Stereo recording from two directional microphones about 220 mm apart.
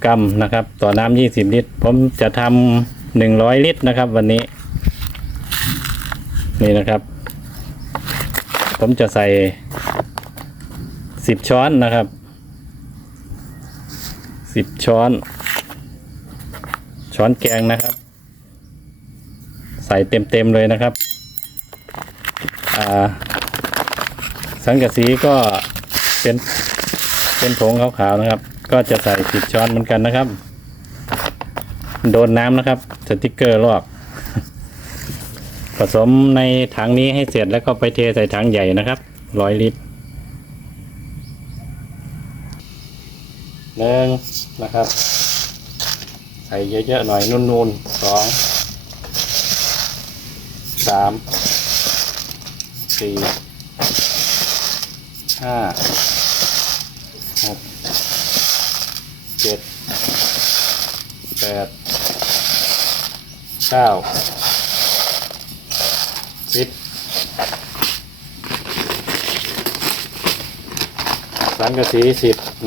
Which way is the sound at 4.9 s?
5° left (ahead or behind).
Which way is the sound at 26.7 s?
35° right (ahead or behind).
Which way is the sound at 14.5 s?
5° left (ahead or behind).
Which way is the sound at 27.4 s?
10° right (ahead or behind).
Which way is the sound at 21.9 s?
30° left (ahead or behind).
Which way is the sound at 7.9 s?
10° left (ahead or behind).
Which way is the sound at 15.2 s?
20° left (ahead or behind).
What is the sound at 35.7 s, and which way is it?
Speech, 5° right (ahead or behind).